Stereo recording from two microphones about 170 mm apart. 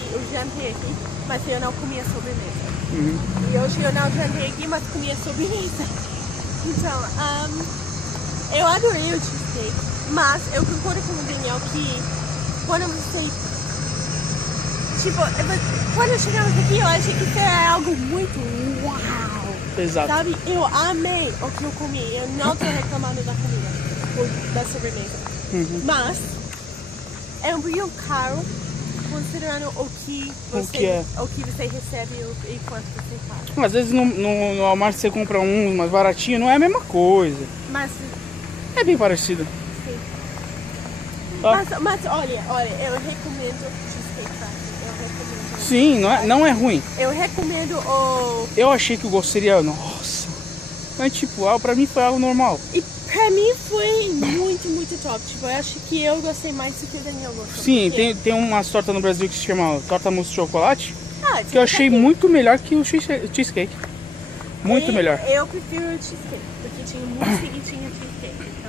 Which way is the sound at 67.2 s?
5° left (ahead or behind).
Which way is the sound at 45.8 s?
Centre (ahead or behind).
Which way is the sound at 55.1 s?
20° right (ahead or behind).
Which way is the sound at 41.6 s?
20° right (ahead or behind).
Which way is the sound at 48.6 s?
Centre (ahead or behind).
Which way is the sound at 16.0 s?
20° right (ahead or behind).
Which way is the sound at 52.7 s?
20° right (ahead or behind).